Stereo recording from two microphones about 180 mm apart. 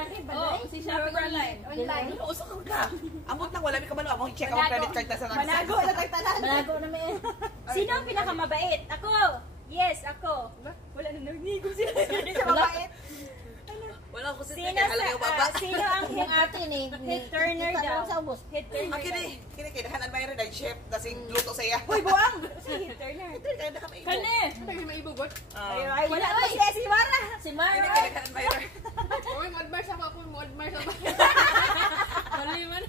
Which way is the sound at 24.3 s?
30° left (ahead or behind).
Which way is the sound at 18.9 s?
Centre (ahead or behind).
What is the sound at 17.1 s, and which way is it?
A woman's voice, 20° right (ahead or behind).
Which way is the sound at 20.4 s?
Centre (ahead or behind).